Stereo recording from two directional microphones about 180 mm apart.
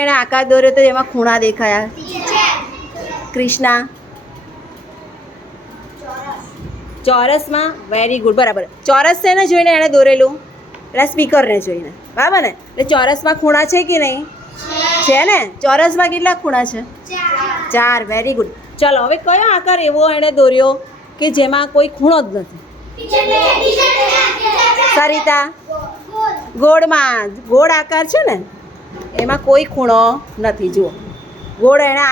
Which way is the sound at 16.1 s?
10° left (ahead or behind).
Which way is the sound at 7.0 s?
30° left (ahead or behind).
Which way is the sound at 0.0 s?
10° left (ahead or behind).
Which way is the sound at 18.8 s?
35° left (ahead or behind).